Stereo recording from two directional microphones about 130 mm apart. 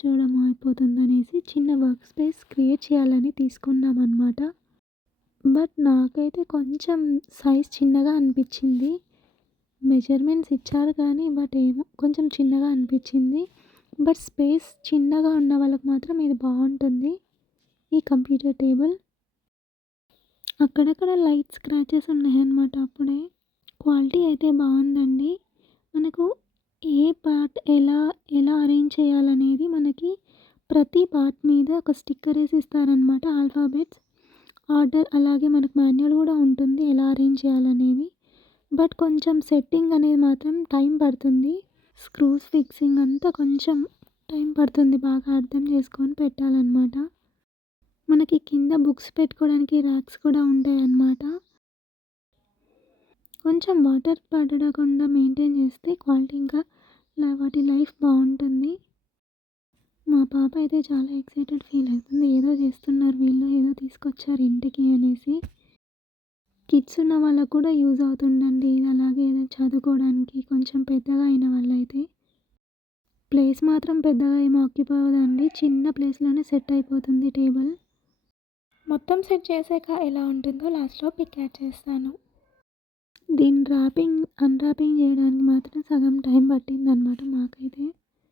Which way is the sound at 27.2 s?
25° left (ahead or behind).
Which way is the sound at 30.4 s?
20° left (ahead or behind).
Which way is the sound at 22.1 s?
25° left (ahead or behind).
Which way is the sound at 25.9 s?
20° left (ahead or behind).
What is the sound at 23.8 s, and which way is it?
Speech, 25° left (ahead or behind).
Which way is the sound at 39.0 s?
15° left (ahead or behind).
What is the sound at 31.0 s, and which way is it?
Speech, 20° left (ahead or behind).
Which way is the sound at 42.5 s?
30° left (ahead or behind).